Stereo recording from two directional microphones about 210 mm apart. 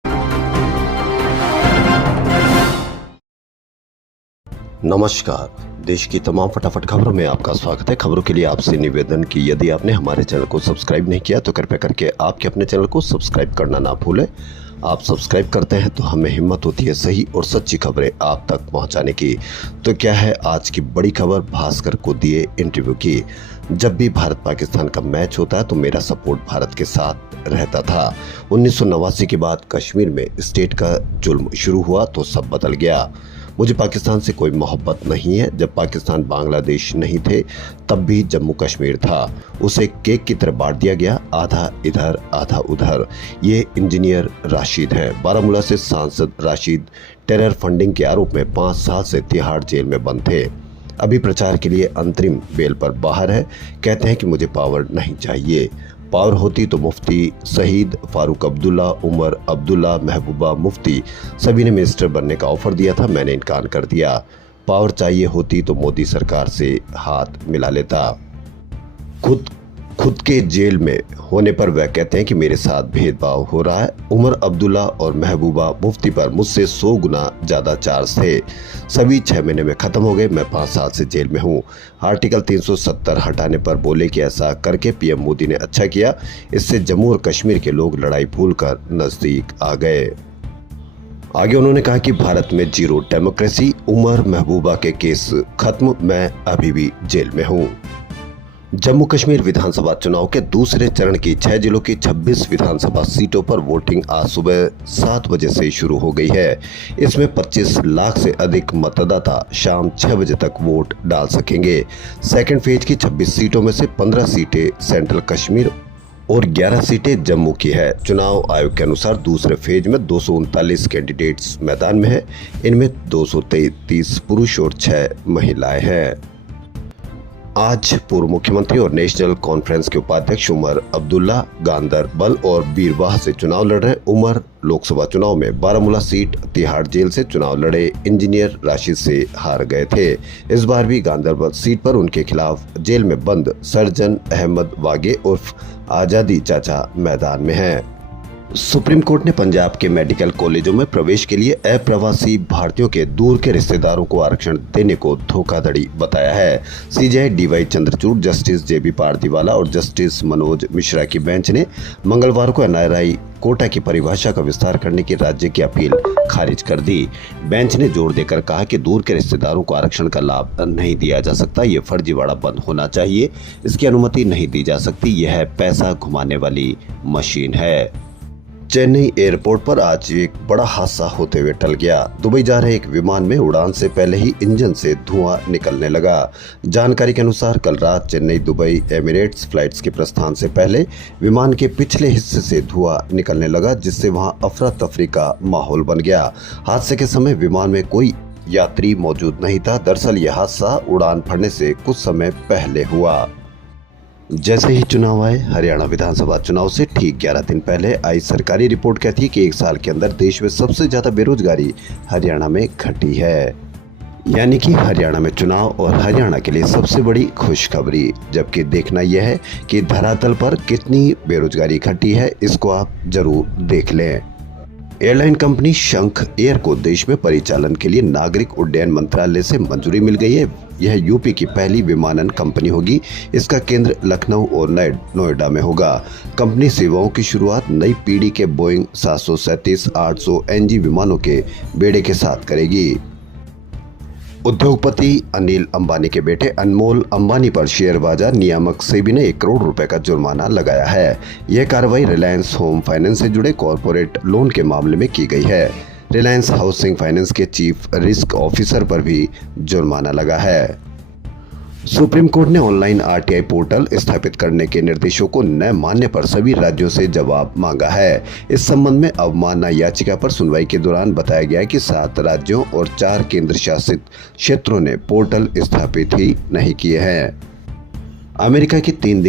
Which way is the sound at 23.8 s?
30° right (ahead or behind).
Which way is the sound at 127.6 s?
35° right (ahead or behind).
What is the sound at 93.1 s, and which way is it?
Speech, 35° right (ahead or behind).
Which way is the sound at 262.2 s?
40° right (ahead or behind).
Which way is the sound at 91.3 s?
45° right (ahead or behind).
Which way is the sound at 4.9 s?
20° right (ahead or behind).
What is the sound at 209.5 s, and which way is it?
Speech, 35° right (ahead or behind).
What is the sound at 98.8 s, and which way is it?
Speech, 35° right (ahead or behind).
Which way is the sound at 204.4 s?
30° right (ahead or behind).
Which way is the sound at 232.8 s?
35° right (ahead or behind).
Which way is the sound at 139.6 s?
35° right (ahead or behind).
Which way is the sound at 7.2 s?
35° right (ahead or behind).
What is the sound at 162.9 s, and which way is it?
Speech, 35° right (ahead or behind).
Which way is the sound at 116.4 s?
40° right (ahead or behind).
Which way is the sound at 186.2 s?
35° right (ahead or behind).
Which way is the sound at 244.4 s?
35° right (ahead or behind).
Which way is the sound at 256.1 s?
40° right (ahead or behind).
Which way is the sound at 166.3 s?
35° right (ahead or behind).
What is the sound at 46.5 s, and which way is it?
Speech, 35° right (ahead or behind).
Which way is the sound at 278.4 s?
40° right (ahead or behind).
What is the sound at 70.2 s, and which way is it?
Speech, 35° right (ahead or behind).